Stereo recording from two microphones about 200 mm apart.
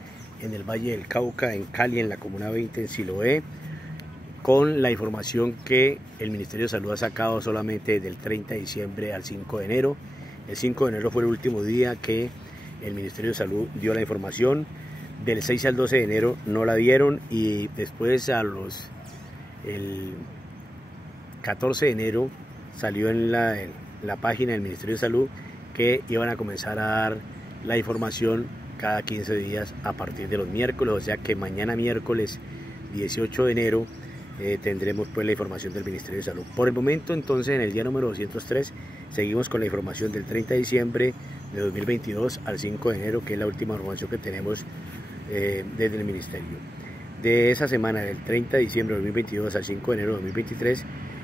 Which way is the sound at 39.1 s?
10° left (ahead or behind).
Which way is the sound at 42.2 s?
20° left (ahead or behind).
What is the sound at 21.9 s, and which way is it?
Speech, 10° left (ahead or behind).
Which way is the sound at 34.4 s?
10° left (ahead or behind).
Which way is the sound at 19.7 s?
10° left (ahead or behind).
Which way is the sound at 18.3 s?
10° left (ahead or behind).